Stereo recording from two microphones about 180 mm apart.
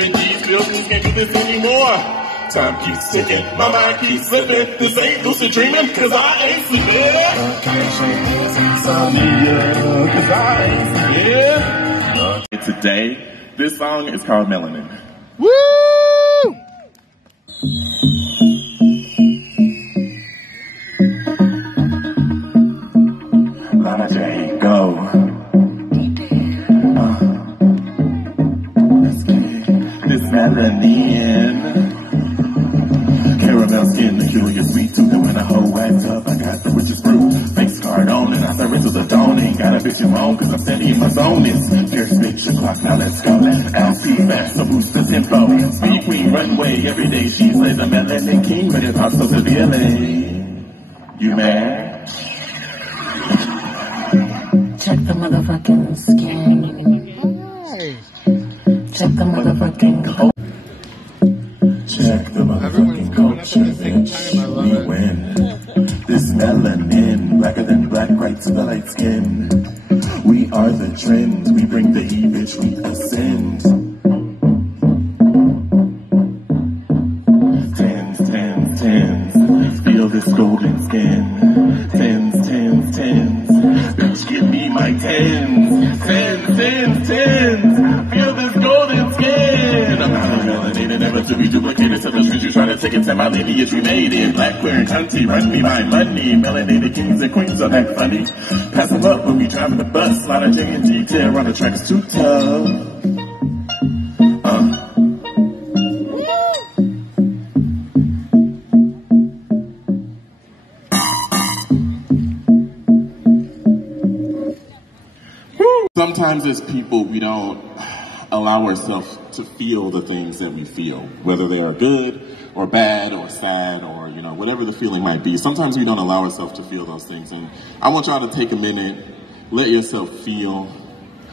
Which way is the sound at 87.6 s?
10° left (ahead or behind).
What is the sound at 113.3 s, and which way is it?
Music, centre (ahead or behind).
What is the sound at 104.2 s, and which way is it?
Music, 10° left (ahead or behind).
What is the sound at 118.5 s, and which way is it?
A man's voice, 20° right (ahead or behind).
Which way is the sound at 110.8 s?
10° left (ahead or behind).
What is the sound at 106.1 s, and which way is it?
Music, 50° right (ahead or behind).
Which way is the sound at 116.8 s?
25° right (ahead or behind).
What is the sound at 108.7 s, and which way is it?
Music, 10° left (ahead or behind).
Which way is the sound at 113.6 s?
15° left (ahead or behind).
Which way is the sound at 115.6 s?
10° left (ahead or behind).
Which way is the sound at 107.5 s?
10° left (ahead or behind).